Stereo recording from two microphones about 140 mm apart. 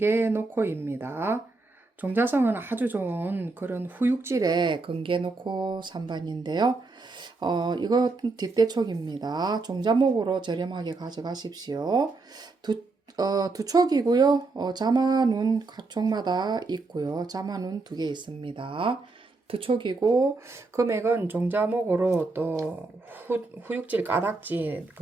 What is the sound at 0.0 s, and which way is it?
Speech, 15° right (ahead or behind).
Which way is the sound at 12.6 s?
30° right (ahead or behind).